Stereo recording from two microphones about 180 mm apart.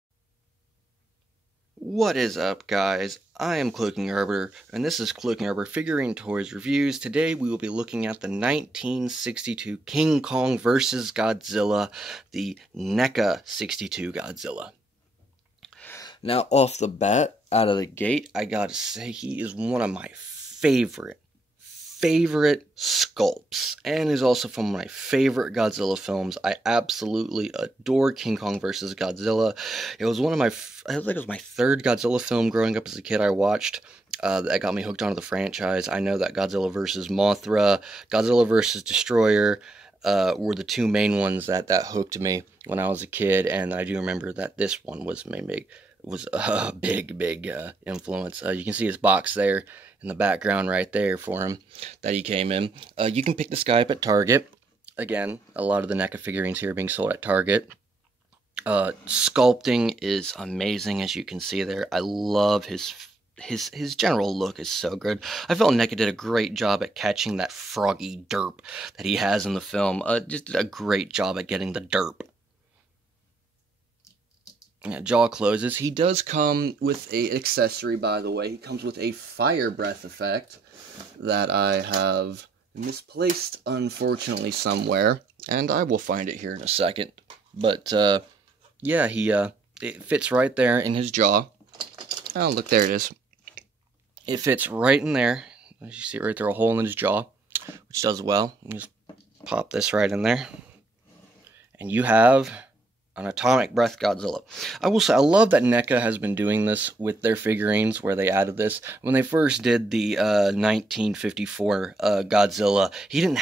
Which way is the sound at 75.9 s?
35° right (ahead or behind).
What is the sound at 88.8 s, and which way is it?
Speech, 10° right (ahead or behind).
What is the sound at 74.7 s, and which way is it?
Speech, 5° right (ahead or behind).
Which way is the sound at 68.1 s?
5° right (ahead or behind).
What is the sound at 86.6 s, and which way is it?
Speech, 30° right (ahead or behind).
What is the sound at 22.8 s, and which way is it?
Speech, centre (ahead or behind).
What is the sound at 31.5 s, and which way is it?
Speech, 5° right (ahead or behind).